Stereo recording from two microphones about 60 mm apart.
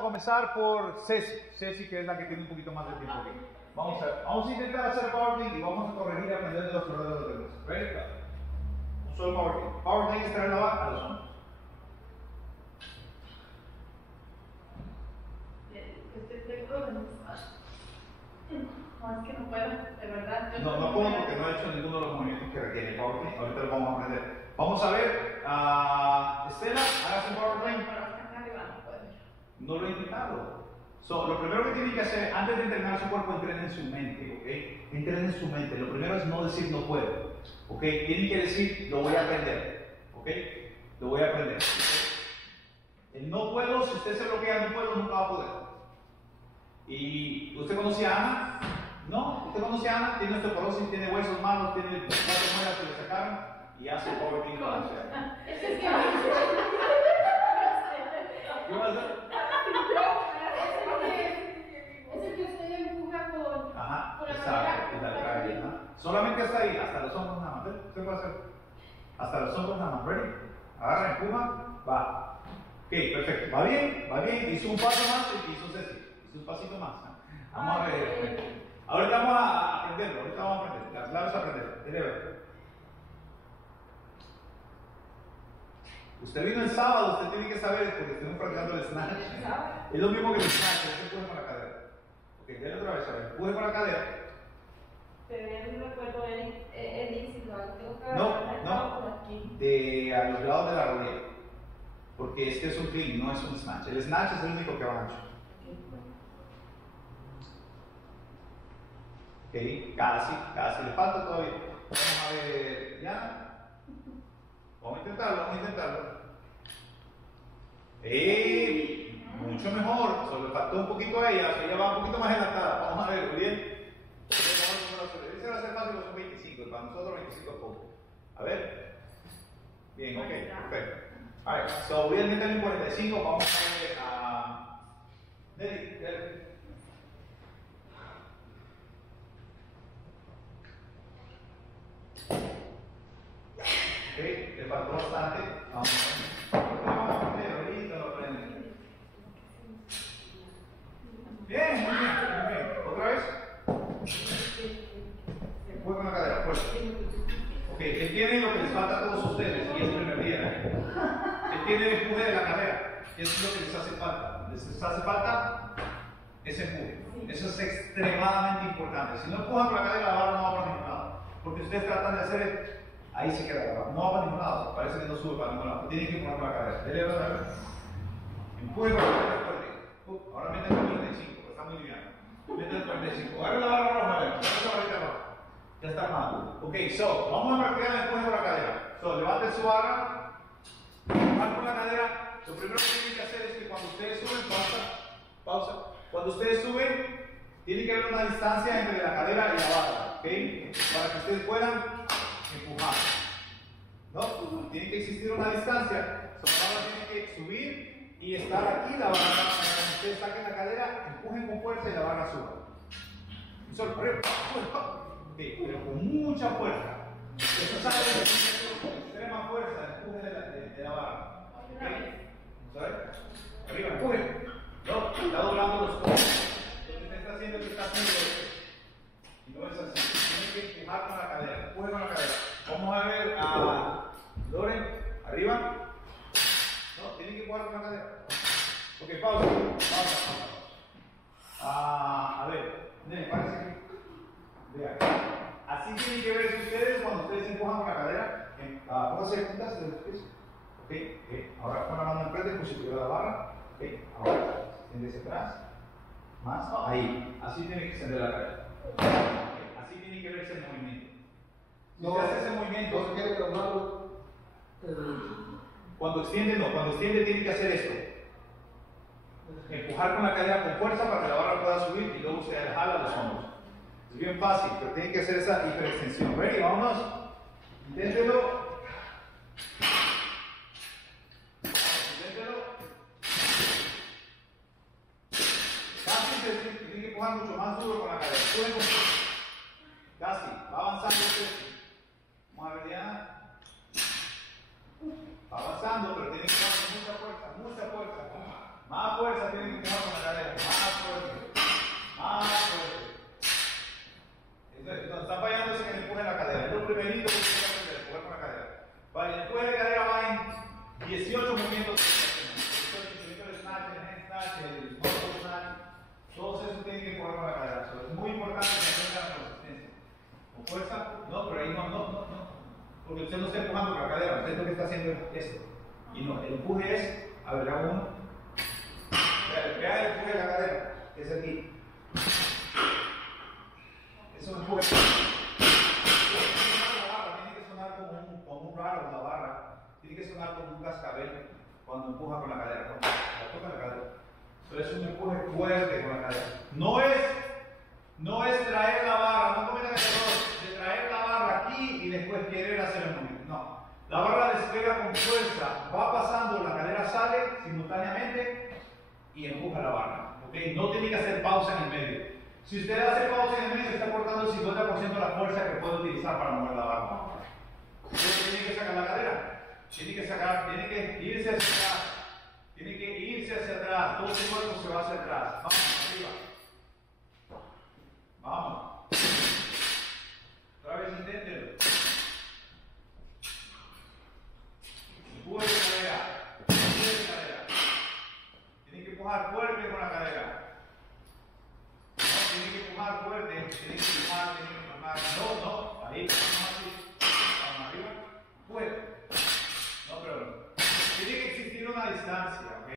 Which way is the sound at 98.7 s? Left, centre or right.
Centre.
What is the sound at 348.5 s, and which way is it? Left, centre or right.
A man's voice, centre.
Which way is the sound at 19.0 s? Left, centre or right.
Centre.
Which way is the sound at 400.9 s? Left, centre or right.
Centre.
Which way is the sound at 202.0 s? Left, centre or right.
Centre.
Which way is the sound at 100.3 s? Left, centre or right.
Left.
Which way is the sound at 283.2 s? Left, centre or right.
Centre.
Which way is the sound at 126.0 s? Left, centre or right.
Left.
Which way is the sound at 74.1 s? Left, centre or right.
Left.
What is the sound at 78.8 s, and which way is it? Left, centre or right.
A man's voice, left.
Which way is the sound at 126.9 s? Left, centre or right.
Left.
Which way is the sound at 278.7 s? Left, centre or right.
Centre.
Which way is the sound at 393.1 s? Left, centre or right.
Centre.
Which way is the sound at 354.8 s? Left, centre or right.
Centre.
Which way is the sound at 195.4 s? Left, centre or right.
Left.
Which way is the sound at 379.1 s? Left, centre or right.
Centre.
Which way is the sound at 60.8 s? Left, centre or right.
Right.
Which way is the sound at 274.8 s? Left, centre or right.
Left.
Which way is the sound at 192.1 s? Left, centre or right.
Centre.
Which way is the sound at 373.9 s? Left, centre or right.
Centre.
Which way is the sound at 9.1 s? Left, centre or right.
Left.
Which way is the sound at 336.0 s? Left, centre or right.
Centre.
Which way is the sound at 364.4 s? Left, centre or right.
Centre.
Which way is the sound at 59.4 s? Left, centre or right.
Centre.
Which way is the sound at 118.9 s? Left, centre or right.
Centre.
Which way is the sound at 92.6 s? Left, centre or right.
Left.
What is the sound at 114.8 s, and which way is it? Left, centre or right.
A man's voice, left.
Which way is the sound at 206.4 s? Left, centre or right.
Left.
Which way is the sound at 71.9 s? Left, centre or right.
Left.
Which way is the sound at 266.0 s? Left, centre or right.
Left.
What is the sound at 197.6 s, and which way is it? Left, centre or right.
A man's voice, left.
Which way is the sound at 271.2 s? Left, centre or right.
Left.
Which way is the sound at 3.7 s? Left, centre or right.
Left.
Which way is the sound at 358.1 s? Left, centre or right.
Centre.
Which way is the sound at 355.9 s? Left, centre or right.
Right.